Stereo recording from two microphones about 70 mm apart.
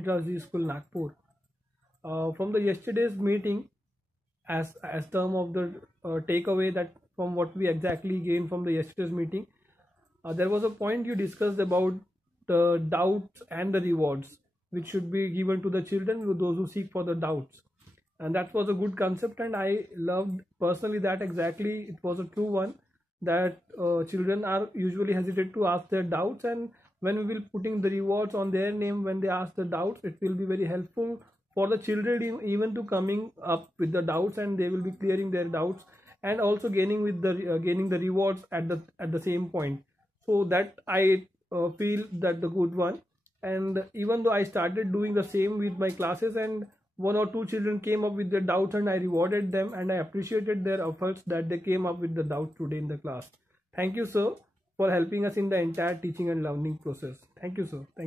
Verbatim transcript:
Razi School, Nagpur. Uh, from the yesterday's meeting, as as term of the uh, takeaway that from what we exactly gained from the yesterday's meeting, uh, there was a point you discussed about the doubts and the rewards which should be given to the children, those who seek for the doubts, and that was a good concept, and I loved personally that exactly it was a true one, that uh, children are usually hesitant to ask their doubts, and when we will putting the rewards on their name when they ask the doubts, it will be very helpful for the children even to coming up with the doubts, and they will be clearing their doubts and also gaining with the uh, gaining the rewards at the at the same point. So that I uh, feel that the good one. And even though I started doing the same with my classes, and one or two children came up with their doubts and I rewarded them, and I appreciated their efforts that they came up with the doubts today in the class. Thank you, sir, for helping us in the entire teaching and learning process. Thank you, sir. Thank you.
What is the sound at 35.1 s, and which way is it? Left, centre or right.
Speech, right.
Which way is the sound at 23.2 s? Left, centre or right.
Right.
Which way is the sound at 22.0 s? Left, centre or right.
Right.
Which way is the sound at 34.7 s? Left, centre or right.
Right.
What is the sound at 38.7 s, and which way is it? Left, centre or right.
Speech, right.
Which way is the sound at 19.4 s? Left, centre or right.
Right.